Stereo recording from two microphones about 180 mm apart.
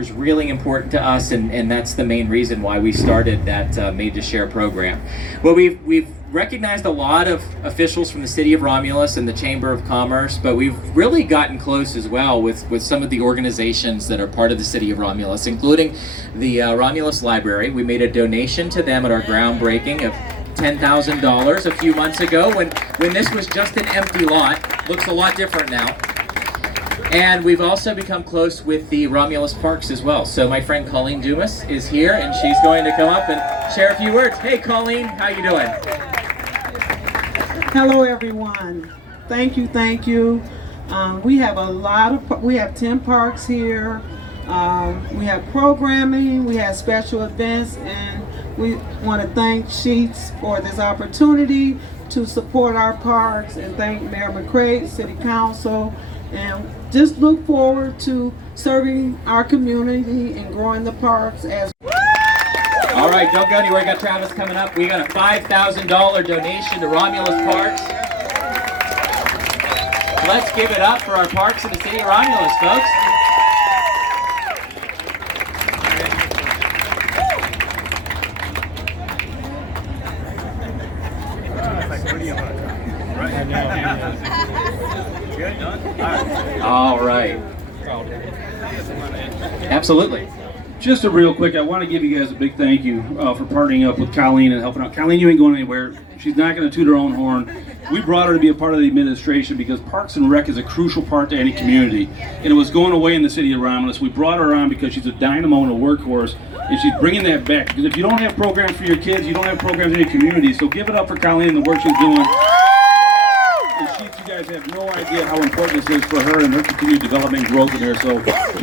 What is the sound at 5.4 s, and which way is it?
Speech, 50° right (ahead or behind).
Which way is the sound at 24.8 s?
55° right (ahead or behind).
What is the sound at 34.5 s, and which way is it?
Speech, 65° right (ahead or behind).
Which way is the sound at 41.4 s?
45° right (ahead or behind).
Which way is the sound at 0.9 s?
50° right (ahead or behind).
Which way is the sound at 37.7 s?
55° right (ahead or behind).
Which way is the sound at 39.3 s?
50° right (ahead or behind).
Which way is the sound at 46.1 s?
45° right (ahead or behind).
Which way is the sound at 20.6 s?
55° right (ahead or behind).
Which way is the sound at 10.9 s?
50° right (ahead or behind).